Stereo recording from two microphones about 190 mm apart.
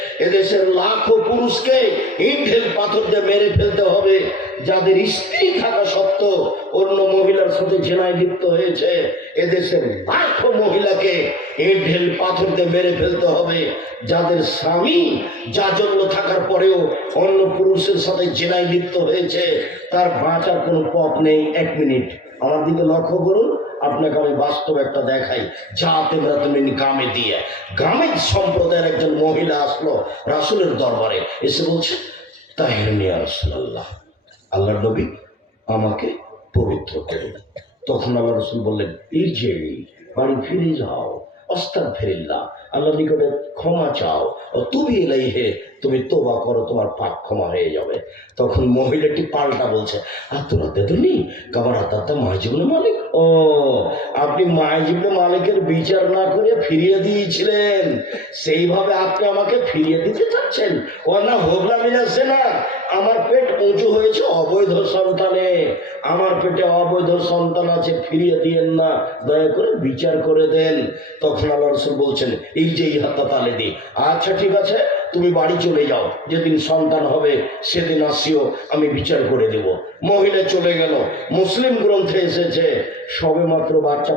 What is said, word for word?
এদেশের লাখো পুরুষকে ইটের পাথর দিয়ে মেরে ফেলতে হবে যাদের স্ত্রী থাকা সত্ত্বেও অন্য মহিলার সাথে জেনায় লিপ্ত হয়েছে। এদেশের লাখো মহিলাকে ইটের পাথর দিয়ে মেরে ফেলতে হবে যাদের স্বামী যাজন্য থাকার পরেও অন্য পুরুষের সাথে জেনায় লিপ্ত হয়েছে। তার বাঁচার কোনো পথ নেই। এক মিনিট আমার দিকে লক্ষ্য করুন, আপনাকে আমি বাস্তব একটা দেখাই। যা তোমরা তুমি গ্রামে দিয়ে গ্রামের সম্প্রদায়ের একজন মহিলা আসলো রাসূলের দরবারে, এসে বলছে তাহিরনি ইয়া রাসূলুল্লাহ, আল্লাহর নবী আমাকে পবিত্র করুন। তখন আল্লাহ রাসূল বললেন ইরজিই, বাড়ি ফিরে যাও, আস্তাগফিরুল্লাহ, আল্লাহর নিকটে ক্ষমা চাও, ও তুবি ইলাইহি, তুমি তওবা করো, তোমার পাপ ক্ষমা হয়ে যাবে। তখন মহিলাটি পাল্টা বলছে আতুরা দেদুনি কাবারা দাদা মাজিবনে মালিক, ও আপনি মাজিবনে মালিকের বিচার না করে ফিরিয়ে দিয়েছিলেন, সেইভাবে আপনি আমাকে ফিরিয়ে দিতে চাচ্ছেন? ও না হোগলামি যাচ্ছে না, আমার পেট উঁচু হয়েছে অবৈধ সন্তানে, আমার পেটে অবৈধ সন্তান আছে, ফিরিয়ে দিয়েন না, দয়া করে বিচার করে দেন। তখন আল্লাহ রাসূল বলছেন এই যে ইহাতা তালে দি, আচ্ছা ঠিক আছে তুমি বাড়ি চলে যাও, যেদিন সন্তান হবে সেদিন আসিও, আমি বিচার করে দেব। মহিলা চলে গেল। মুসলিম গ্রন্থে এসেছে সবে মাত্র বাচ্চা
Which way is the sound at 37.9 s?
50° left (ahead or behind).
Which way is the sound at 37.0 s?
20° right (ahead or behind).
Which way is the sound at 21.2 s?
55° left (ahead or behind).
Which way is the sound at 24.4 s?
50° left (ahead or behind).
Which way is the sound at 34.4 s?
50° left (ahead or behind).